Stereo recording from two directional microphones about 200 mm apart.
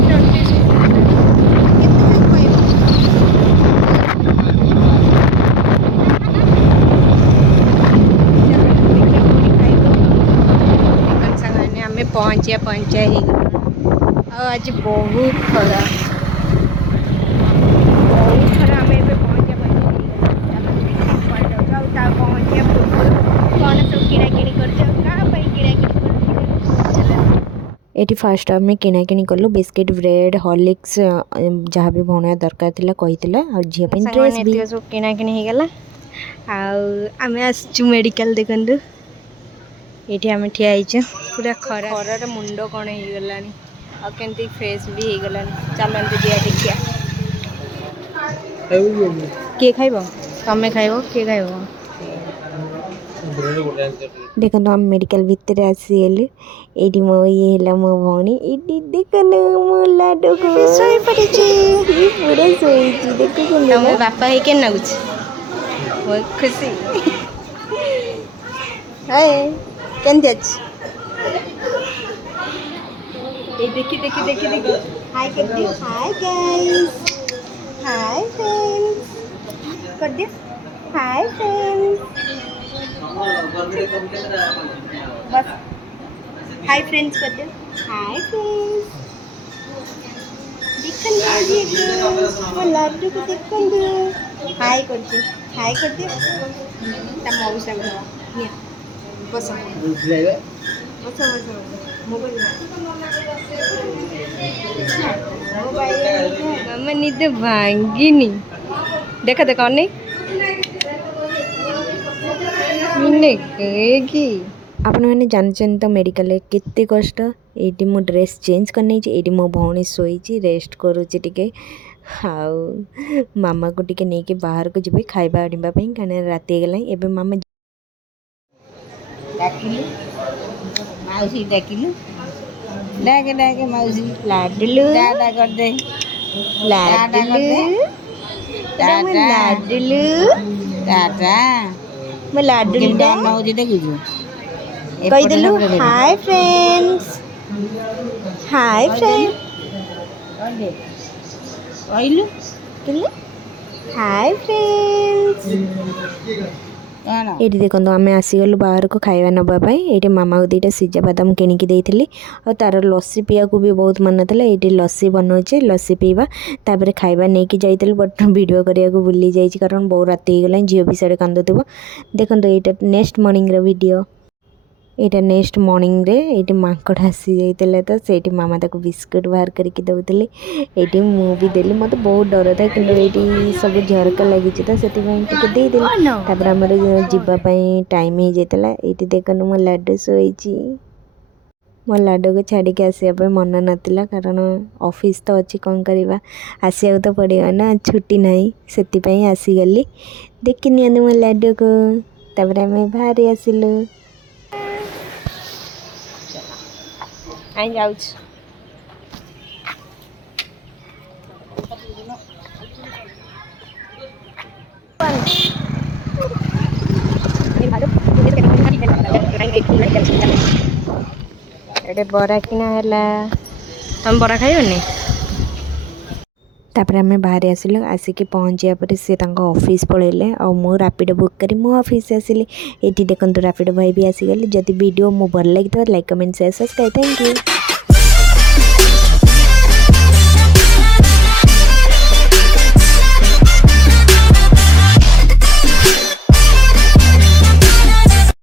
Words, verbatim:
ପହଞ୍ଚିବା ପହଞ୍ଚିବା ହେଇଗଲା। ଆଉ ଆଜି ବହୁତ ଖରା ବହୁତ ଖରା ଆମେ ଏବେ ପହଞ୍ଚିବା ପହଞ୍ଚିବା ହେଇଗଲା। ଆଉ ତା ପହଞ୍ଚିବା ପୂର୍ବରୁ କ'ଣ ସବୁ କିଣାକିଣି କରୁଛୁ ଆଉ କାହା ପାଇଁ କିଣାକିଣି କରୁଛୁ? ଏଠି ଫାଷ୍ଟ ଆମେ କିଣାକିଣି କଲୁ ବିସ୍କିଟ୍ ବ୍ରେଡ୍ ହର୍ଲିକ୍ସ ଯାହା ବି ଭଣଆ ଦରକାର ଥିଲା କହିଥିଲା। ଆଉ ଝିଅ ପାଇଁ ଡ୍ରେସ୍ ବି ସବୁ କିଣାକିଣି ହେଇଗଲା। ଆଉ ଆମେ ଆସିଛୁ ମେଡ଼ିକାଲ। ଦେଖନ୍ତୁ ଏଠି ଆମେ ଠିଆ ହେଇଛୁ ପୁରା ଖରା ଖରାର ମୁଣ୍ଡ କ'ଣ ହେଇଗଲାଣି ଆଉ କେମିତି ଫ୍ରେଶ୍ ବି ହେଇଗଲାଣି। ଚାଲନ୍ତୁ ଯିବା ଦେଖିବା। କିଏ ଖାଇବ? ତମେ ଖାଇବ? କିଏ ଖାଇବ? ଦେଖନ୍ତୁ ଆମେ ମେଡ଼ିକାଲ ଭିତରେ ଆସିଗଲୁ। ଏଇଠି ମୋ ଇଏ ହେଲା ମୋ ଭଉଣୀ। ଏଇଠି ଦେଖନ୍ତୁ ମୋ ଲାଡୁକୁ ଶୋଇ ପଡ଼ିଛି ପୁରା ଶୋଇଛି। ଦେଖୁଛନ୍ତି ମୋ ବାପା ହେଇ କେନ୍ ଲାଗୁଛି ବହୁତ ଖୁସି। ହାଏ କେମିତି ଅଛି? এই দেখি দেখি দেখি দেখি হাই কর দিও। হাই গাইস, হাই ফ্রেন্ডস কর দিও। হাই ফ্রেন্ডস बस हाय फ्रेंड्स कर दियो। हाय फ्रेंड्स देखन दियो वो लाडू को देखन दियो। हाय कर दियो। हाय कर दियो ता मौसा को निया बस बस बस मोबाइल मोबाइल मम्मा निद भांगिनी देखा देखा नहीं आपण मैंने जानते तो मेडिकल केते कष्ट। ये मो ड्रेस चेंज करने ये मो भौणी शोची रेस्ट करुच्ची टिके। हाउ मामा को टिके नहीं के बाहर को जी खाइबा आनिबा पई काने राती गला। एबे मामा डाकिलु माउसी डाकिलु डाके डाके माउसी लाडलू टाटा कर दे लाडलू टाटा लाडलू टाटा मैं लाडू कही दिलु। हाय फ्रेंड्स हाय फ्रेंड कहलु हाय फ्रेंड्स। ये देखो आम आसीगलु बाहर को खाଇବା नापी। ये मामा को दुईटा सिजा बादाम किणिकी देती और तार लस्सी पीवा को भी बहुत मन था। ये लस्सी बनाऊे लस्सी पीवा तापर खाଇବା नहीं कि जाइल बट वीडियो करने को भूली जाइए कारण बहुत राति हो गला। झील भी सारे कांदुव। देखो यहाँ नेक्स्ट मॉर्निंग वीडियो यहाँ नेक्स्ट मॉर्निंग रे ये माकड़ आसी जाइए तो से मामा ताको बिस्कुट बाहर करके दौले। ये मुझे देली मत बहुत डर था कि ये सब झरका लगी तो से देदेली। आम जावाई टाइम हो जाता। ये देखो मो लाडू शोची मो लाडू को छाड़ी के आसपा मन नाला कारण ऑफिस तो अच्छी कौन करवा आसिया तो पड़ेगा ना छुट्टी नहीं से आसीगली। देखी नि मो लाडू को तापर आम बाहर आसिलु। आई जाऊ ये बरा किना है तुम बरा खाइबनी। तापर आम बाहर आसिलु। आसिक पहुँचा पर सी ऑफिस पलैले और मु रैपिडो बुक करी मो ऑफिस आसिली। ये देखो रैपिडो भाई भी आसीगले। जदि वीडियो मो भल लगी तो like comment share subscribe. Thank you.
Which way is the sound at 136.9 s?
45° left (ahead or behind).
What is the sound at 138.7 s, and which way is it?
Speech, 50° left (ahead or behind).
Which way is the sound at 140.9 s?
45° left (ahead or behind).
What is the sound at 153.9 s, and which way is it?
A child's voice, 5° right (ahead or behind).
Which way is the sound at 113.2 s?
5° left (ahead or behind).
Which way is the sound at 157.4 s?
55° right (ahead or behind).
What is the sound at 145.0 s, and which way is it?
Speech, 45° left (ahead or behind).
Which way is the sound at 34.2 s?
5° left (ahead or behind).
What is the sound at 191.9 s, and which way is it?
A woman's voice, 50° right (ahead or behind).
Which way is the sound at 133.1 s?
45° left (ahead or behind).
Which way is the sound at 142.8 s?
45° left (ahead or behind).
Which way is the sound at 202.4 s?
45° right (ahead or behind).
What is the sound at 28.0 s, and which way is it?
Speech, 50° right (ahead or behind).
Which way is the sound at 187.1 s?
45° right (ahead or behind).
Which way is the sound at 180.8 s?
45° right (ahead or behind).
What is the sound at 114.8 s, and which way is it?
A woman's voice, 50° right (ahead or behind).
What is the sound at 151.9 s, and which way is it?
A woman's voice, 40° left (ahead or behind).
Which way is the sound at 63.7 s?
5° right (ahead or behind).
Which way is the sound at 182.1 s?
45° right (ahead or behind).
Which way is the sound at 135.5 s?
50° left (ahead or behind).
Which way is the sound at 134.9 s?
50° left (ahead or behind).